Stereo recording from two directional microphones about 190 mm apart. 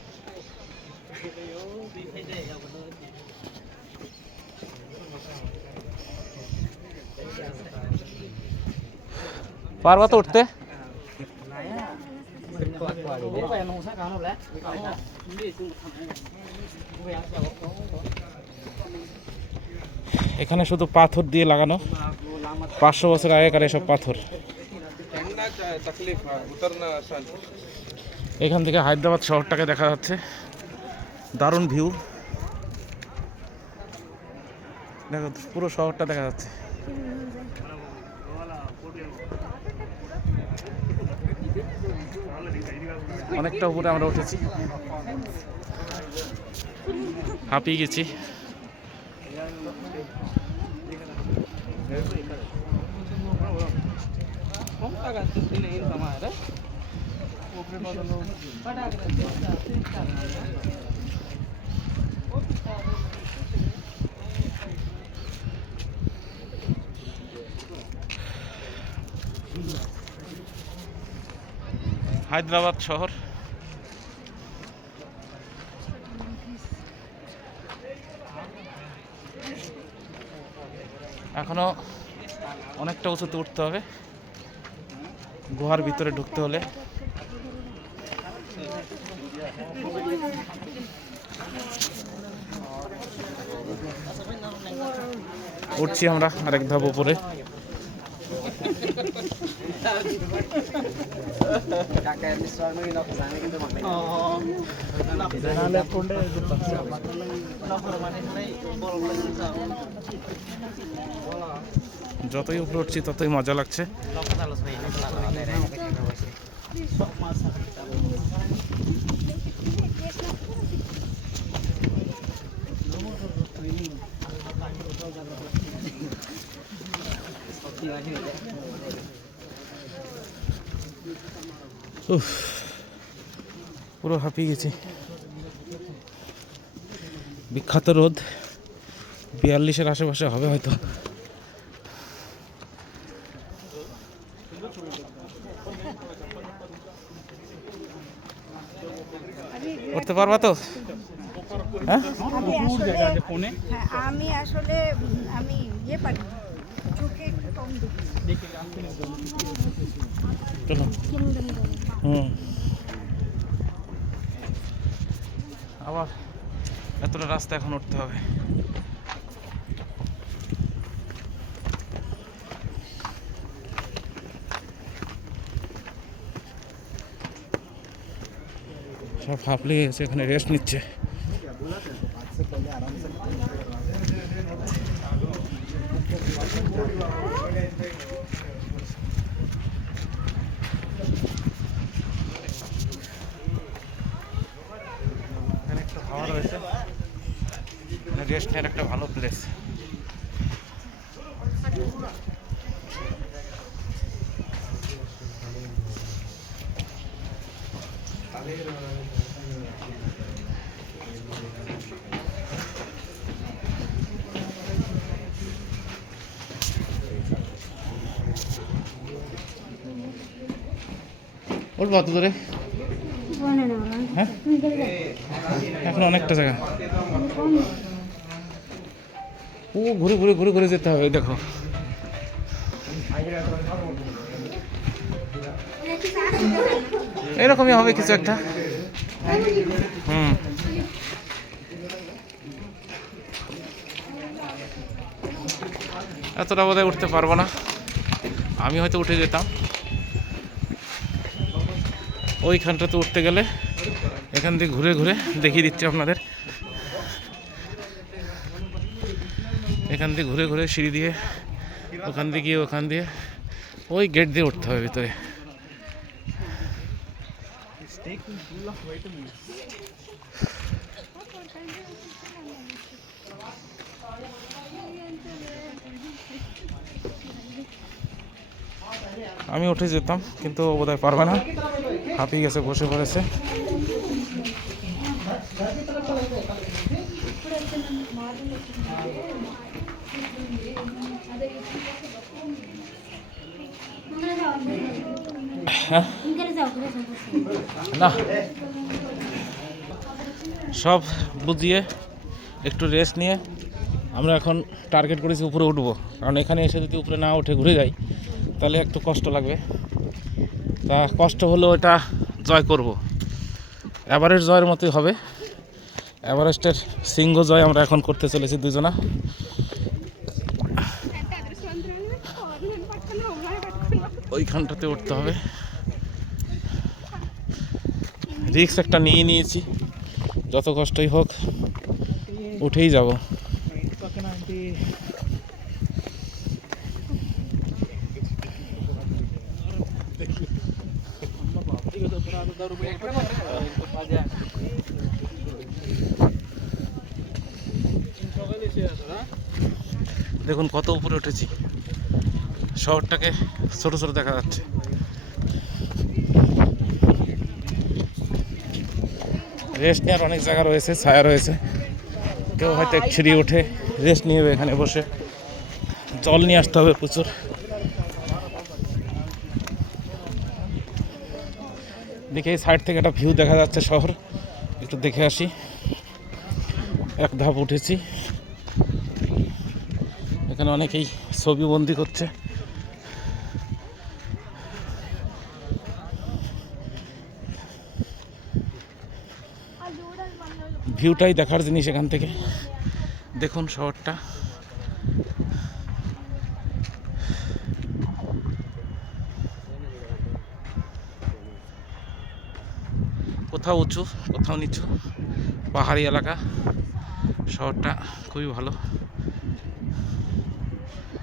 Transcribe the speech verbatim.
पारवा तो उठते এখানে শুধু পাথর দিয়ে লাগানো, পাঁচশো বছর আগেকার এসব পাথর। এখান থেকে হায়দ্রাবাদ শহরটাকে দেখা যাচ্ছে, দারুণ ভিউ। দেখো পুরো শহরটা দেখা যাচ্ছে। অনেকটা উপরে আমরা উঠেছি, হাঁপিয়ে গেছি। হায়দ্রাবাদ শহর এখনো অনেকটা উঁচুতে উঠতে হবে গুহার ভিতরে ঢুকতে হলে। উঠছি আমরা আরেক ধাপ উপরে। যতই উপরে উঠছি ততই মজা লাগছে। পুরো হাঁপিয়ে গেছি। বিখ্যাত রোদ বিয়াল্লিশের আশেপাশে হবে হয়তো। উঠতে পারবা তো? আমি আসলে আমি ইয়ে পারি চোখে একটু কম দেখি। চলো হুম আবার এতটা রাস্তা এখন উঠতে হবে। সব হাঁপ লেগে গেছে, এখানে রেস্ট নিচ্ছে। এখানে একটা হাওয়া রয়েছে, রেস্ট নেওয়ার একটা ভালো প্লেস। ওর কত ধরে হ্যাঁ এখন অনেকটা জায়গা ও ঘুরে ঘুরে ঘুরে ঘুরে যেতে হবে দেখো এরকমই হবে কিছু একটা হুম এতটা বোধহয় উঠতে পারবো না আমি হয়তো উঠে যেতাম ওইখানটাতে উঠতে গেলে এখান থেকে ঘুরে ঘুরে দেখিয়ে দিচ্ছি আপনাদের এখান থেকে ঘুরে ঘুরে সিঁড়ি দিয়ে ওখান দিয়ে গিয়ে ওখান দিয়ে ওই গেট দিয়ে উঠতে হবে ভিতরে আমি উঠে যেতাম কিন্তু বোধহয় পারবে না হাঁপিয়ে গেছে বসে পড়েছে না সব বুঝিয়ে একটু রেস্ট নিয়ে আমরা এখন টার্গেট করেছি উপরে উঠবো কারণ এখানে এসে যদি উপরে না উঠে ঘুরে যাই তাহলে একটু কষ্ট লাগবে তা কষ্ট হলেও এটা জয় করব এভারেস্ট জয়ের মতোই হবে এভারেস্টের সিংহ জয় আমরা এখন করতে চলেছি দুজনা ওইখানটাতে উঠতে হবে রিস্ক একটা নিয়ে নিয়েছি যত কষ্টই হোক উঠেই যাব দেখুন কত উপরে উঠেছি শহরটাকে ছোট ছোট দেখা যাচ্ছে রেস্ট নেওয়ার অনেক জায়গা রয়েছে ছায়া রয়েছে কেউ হয়তো এক সিঁড়ি উঠে রেস্ট নিয়ে এখানে বসে জল নিয়ে আসতে হবে প্রচুর দেখে এই সাইড থেকে একটা ভিউ দেখা যাচ্ছে শহর একটু দেখে আসি এক ধাপ উঠেছি এখানে অনেকেই ছবি বন্দি করছে ভিউটাই দেখার জিনিস এখান থেকে দেখুন শহরটা কোথাও উঁচু কোথাও নিচু পাহাড়ি এলাকা শহরটা খুবই ভালো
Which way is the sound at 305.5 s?
20° left (ahead or behind).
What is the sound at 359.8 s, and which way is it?
Speech, 45° left (ahead or behind).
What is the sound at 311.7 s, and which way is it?
Speech, 15° left (ahead or behind).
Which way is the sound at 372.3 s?
45° left (ahead or behind).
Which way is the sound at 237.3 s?
15° left (ahead or behind).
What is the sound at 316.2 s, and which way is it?
Speech, 25° left (ahead or behind).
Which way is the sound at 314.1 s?
10° left (ahead or behind).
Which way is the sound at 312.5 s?
Centre (ahead or behind).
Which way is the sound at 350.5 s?
15° right (ahead or behind).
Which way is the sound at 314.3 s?
25° left (ahead or behind).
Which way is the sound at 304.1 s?
40° left (ahead or behind).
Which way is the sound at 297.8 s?
25° left (ahead or behind).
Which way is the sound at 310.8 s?
35° left (ahead or behind).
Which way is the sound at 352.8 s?
25° right (ahead or behind).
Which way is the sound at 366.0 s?
40° left (ahead or behind).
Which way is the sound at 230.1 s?
50° left (ahead or behind).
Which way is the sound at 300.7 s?
5° left (ahead or behind).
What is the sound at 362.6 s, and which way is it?
A man's voice, 50° left (ahead or behind).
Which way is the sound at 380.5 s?
25° left (ahead or behind).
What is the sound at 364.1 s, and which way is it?
A man's voice, 20° left (ahead or behind).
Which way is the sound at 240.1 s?
10° left (ahead or behind).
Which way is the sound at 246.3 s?
Centre (ahead or behind).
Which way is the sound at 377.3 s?
45° left (ahead or behind).